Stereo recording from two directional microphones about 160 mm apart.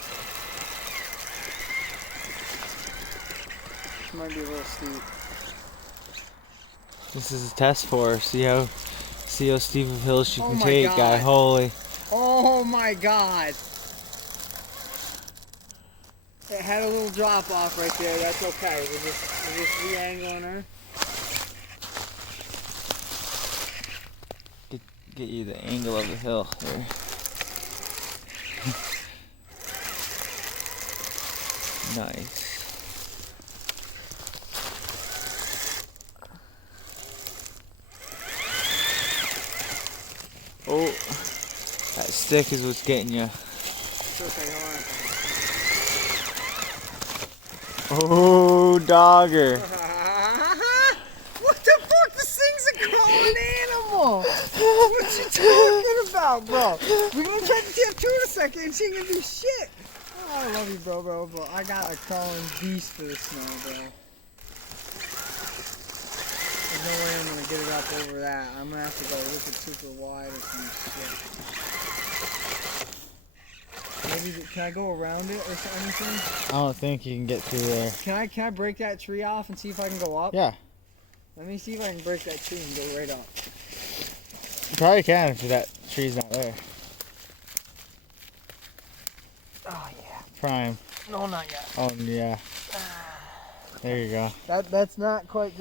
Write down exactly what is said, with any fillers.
This might be a little steep. This is a test for her. See how, see how steep of hills she can oh take, God. guy. Holy. Oh my God. It had a little drop off right there. That's okay. We're just, we're just re-angling her. Get, get you the angle of the hill here. Nice. Oh, that stick is what's getting you. It's okay, hold on. Oh, dogger. What the fuck? This thing's a crawling animal. What you talking about, bro? We're gonna try to get to her in a second and she ain't gonna do shit. Oh, I love you, bro, bro, bro. I got a crawling beast for the snow, bro. There's no way I'm gonna get it up over that. I'm gonna have to go look at super wide or some shit. Maybe, can I go around it or anything? I don't think you can get through there. Can I, can I break that tree off and see if I can go up? Yeah. Let me see if I can break that tree and go right up. You probably can if that tree's not there. Oh yeah. Prime. No, not yet. Oh yeah. There you go. That that's not quite.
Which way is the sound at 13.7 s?
25° right (ahead or behind).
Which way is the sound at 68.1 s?
90° right.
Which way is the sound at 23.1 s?
Centre (ahead or behind).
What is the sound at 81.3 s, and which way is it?
Speech, 50° right (ahead or behind).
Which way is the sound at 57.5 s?
70° right (ahead or behind).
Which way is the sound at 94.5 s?
30° right (ahead or behind).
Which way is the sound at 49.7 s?
90° right.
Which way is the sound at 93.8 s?
50° left (ahead or behind).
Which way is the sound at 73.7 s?
10° right (ahead or behind).